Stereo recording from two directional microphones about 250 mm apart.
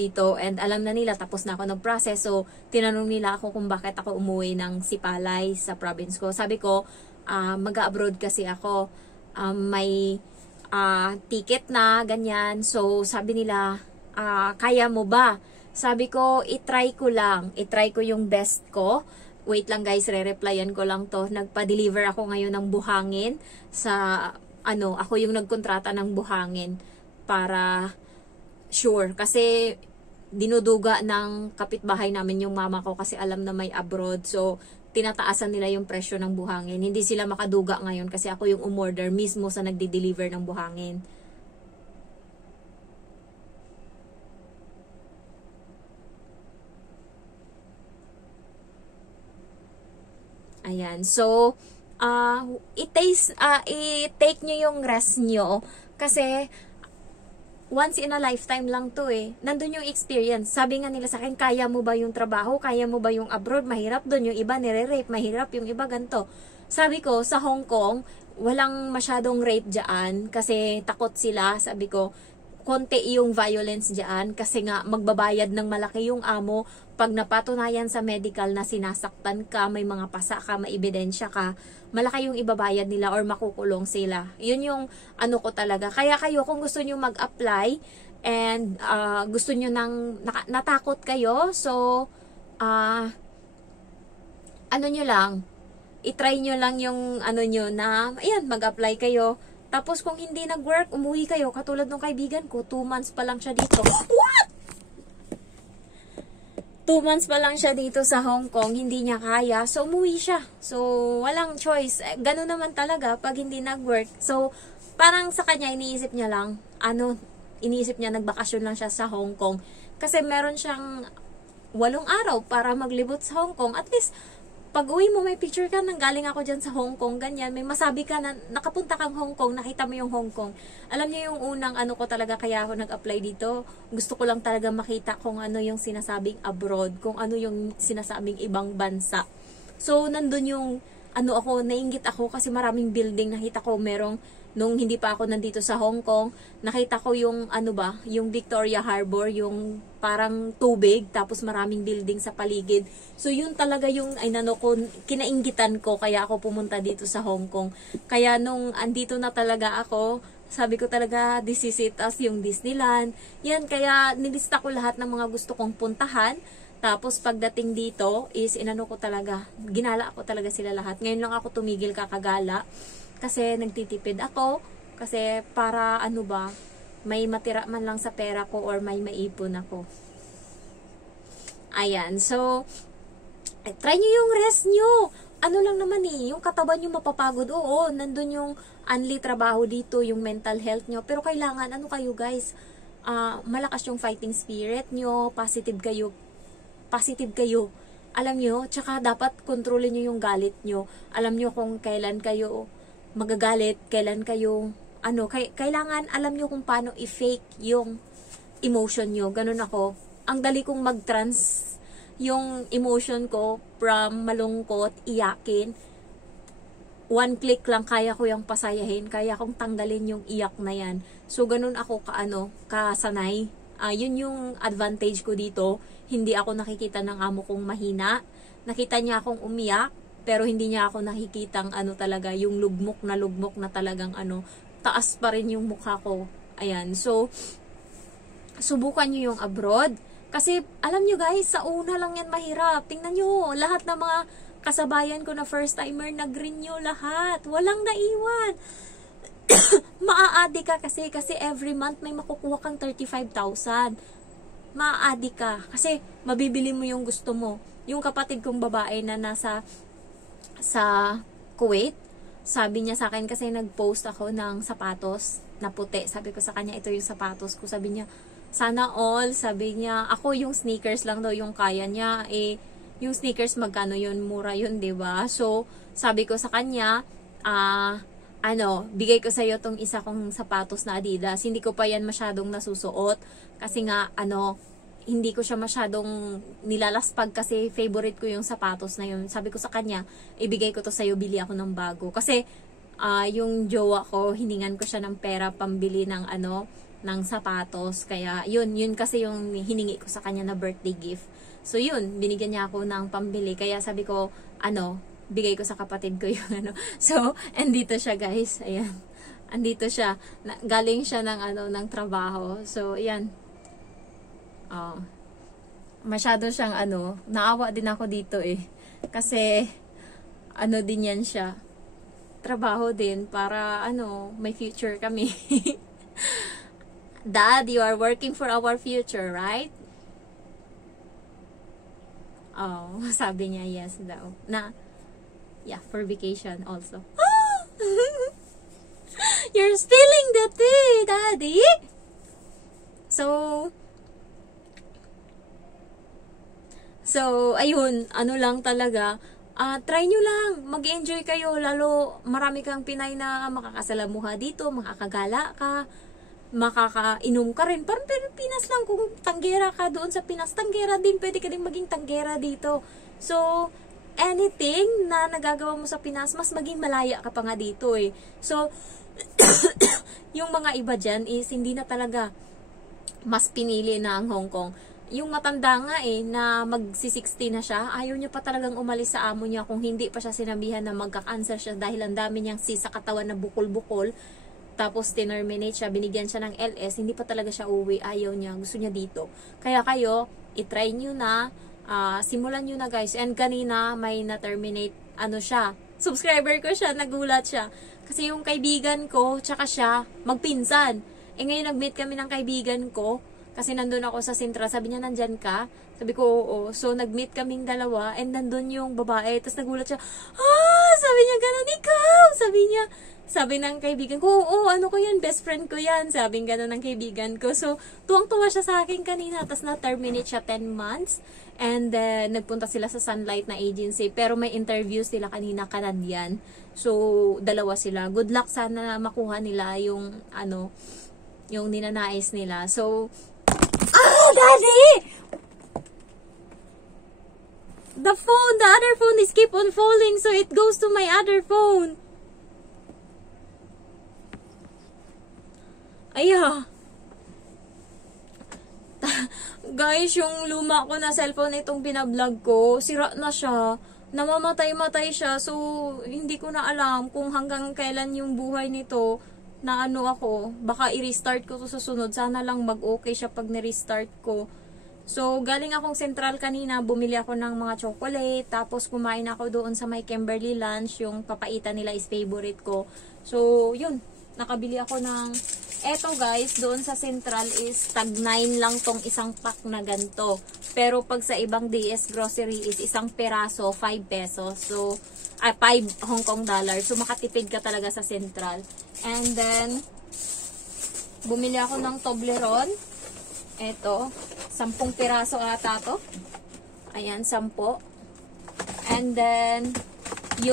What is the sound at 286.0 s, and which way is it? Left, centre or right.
A woman's voice, centre.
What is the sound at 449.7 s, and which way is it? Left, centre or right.
Speech, centre.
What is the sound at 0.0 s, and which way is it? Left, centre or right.
A woman's voice, centre.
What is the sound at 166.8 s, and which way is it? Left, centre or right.
A woman's voice, centre.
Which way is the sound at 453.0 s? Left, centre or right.
Centre.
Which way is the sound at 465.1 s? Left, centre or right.
Centre.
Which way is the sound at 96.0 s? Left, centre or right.
Centre.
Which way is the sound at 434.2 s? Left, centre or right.
Centre.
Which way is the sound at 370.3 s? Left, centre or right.
Centre.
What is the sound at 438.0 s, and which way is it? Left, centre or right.
Speech, centre.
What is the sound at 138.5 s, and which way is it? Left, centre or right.
A woman's voice, centre.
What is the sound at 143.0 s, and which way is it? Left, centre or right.
A woman's voice, centre.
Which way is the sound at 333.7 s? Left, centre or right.
Centre.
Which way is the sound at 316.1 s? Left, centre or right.
Centre.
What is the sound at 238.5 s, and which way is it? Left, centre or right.
A woman's voice, centre.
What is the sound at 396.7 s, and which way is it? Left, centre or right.
A woman's voice, centre.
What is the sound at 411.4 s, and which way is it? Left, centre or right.
A woman's voice, centre.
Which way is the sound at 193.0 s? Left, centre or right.
Centre.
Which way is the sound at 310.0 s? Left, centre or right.
Centre.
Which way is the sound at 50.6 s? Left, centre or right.
Centre.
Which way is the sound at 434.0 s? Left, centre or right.
Left.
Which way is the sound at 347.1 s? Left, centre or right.
Centre.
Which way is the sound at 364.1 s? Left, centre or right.
Centre.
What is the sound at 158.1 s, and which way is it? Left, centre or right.
A woman's voice, centre.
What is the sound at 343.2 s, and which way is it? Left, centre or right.
A woman's voice, centre.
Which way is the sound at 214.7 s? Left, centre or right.
Centre.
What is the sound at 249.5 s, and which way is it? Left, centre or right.
A woman's voice, centre.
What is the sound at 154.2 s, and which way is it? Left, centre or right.
A woman's voice, centre.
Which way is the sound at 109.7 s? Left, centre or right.
Centre.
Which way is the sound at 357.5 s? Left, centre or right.
Centre.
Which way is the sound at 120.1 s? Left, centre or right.
Centre.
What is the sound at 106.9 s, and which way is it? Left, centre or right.
A woman's voice, centre.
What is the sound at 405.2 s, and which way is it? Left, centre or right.
A woman's voice, centre.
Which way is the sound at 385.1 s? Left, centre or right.
Centre.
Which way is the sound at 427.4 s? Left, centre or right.
Centre.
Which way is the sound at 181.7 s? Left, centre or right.
Centre.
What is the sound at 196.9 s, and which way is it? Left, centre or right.
A woman's voice, centre.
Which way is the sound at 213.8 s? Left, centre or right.
Centre.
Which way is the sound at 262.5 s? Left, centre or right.
Centre.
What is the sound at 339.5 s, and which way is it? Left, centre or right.
A woman's voice, centre.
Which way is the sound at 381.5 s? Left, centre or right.
Centre.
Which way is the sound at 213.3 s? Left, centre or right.
Left.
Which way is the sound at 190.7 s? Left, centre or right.
Centre.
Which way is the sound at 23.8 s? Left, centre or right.
Centre.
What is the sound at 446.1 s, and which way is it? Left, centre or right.
Speech, centre.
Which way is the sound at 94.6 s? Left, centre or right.
Centre.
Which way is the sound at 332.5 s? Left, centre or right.
Centre.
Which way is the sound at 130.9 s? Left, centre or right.
Centre.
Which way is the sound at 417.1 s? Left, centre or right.
Centre.